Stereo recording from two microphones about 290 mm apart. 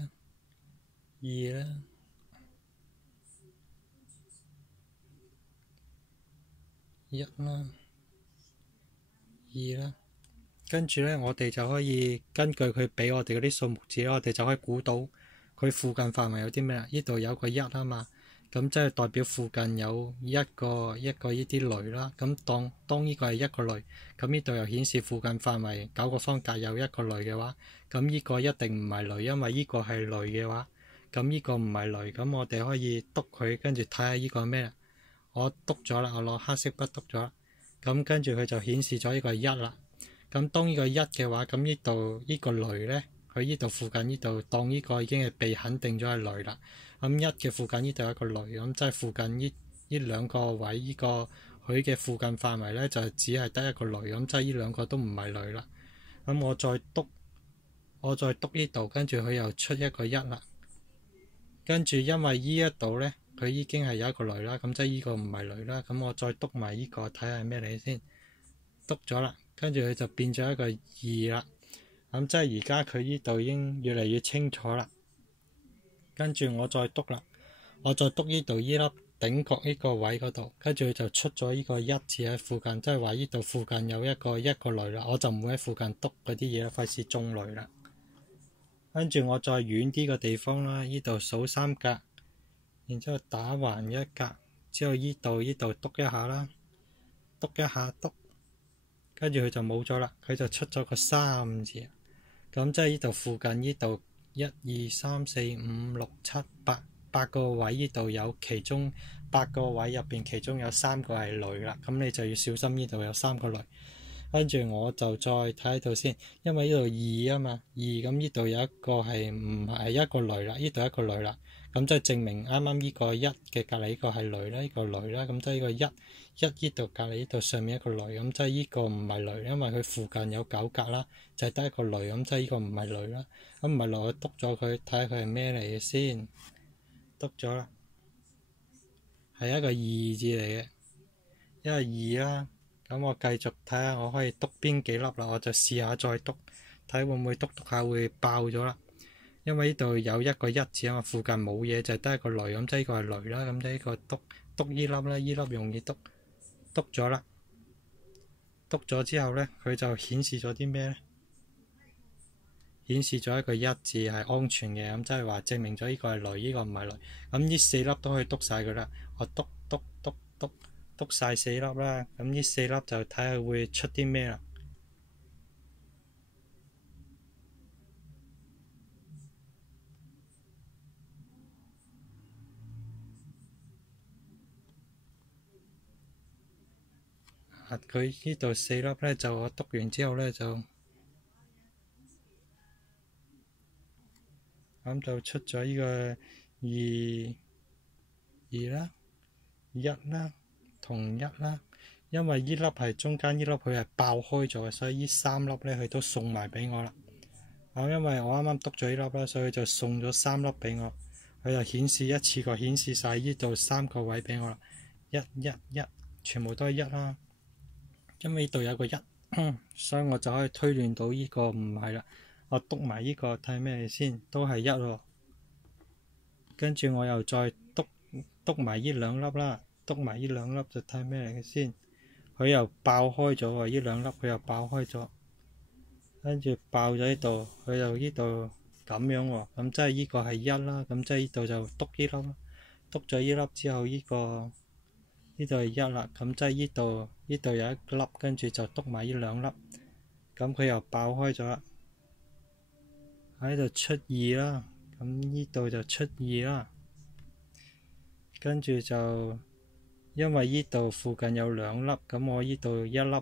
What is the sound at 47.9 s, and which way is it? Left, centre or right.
Speech, centre.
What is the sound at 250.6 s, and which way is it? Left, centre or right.
Speech, centre.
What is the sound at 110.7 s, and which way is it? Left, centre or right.
Speech, right.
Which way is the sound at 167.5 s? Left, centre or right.
Centre.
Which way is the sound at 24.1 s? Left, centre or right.
Centre.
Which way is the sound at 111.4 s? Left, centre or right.
Centre.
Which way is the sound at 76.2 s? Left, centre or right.
Centre.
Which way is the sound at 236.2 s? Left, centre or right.
Centre.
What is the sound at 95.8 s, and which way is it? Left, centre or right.
Speech, centre.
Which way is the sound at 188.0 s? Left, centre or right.
Centre.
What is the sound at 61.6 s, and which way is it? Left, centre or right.
Speech, centre.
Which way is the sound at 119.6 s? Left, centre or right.
Centre.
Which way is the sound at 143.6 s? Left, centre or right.
Centre.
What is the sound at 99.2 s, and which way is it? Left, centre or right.
Speech, centre.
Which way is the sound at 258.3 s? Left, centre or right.
Centre.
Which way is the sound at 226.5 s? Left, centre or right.
Centre.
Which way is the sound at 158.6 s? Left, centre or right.
Centre.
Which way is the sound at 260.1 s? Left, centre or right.
Centre.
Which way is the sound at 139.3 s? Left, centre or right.
Centre.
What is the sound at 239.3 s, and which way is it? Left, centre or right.
Speech, centre.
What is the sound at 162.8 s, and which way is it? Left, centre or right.
Speech, centre.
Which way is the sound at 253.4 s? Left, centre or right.
Centre.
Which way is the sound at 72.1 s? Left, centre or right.
Centre.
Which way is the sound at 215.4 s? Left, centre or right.
Centre.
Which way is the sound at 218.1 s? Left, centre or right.
Centre.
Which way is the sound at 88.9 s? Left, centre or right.
Centre.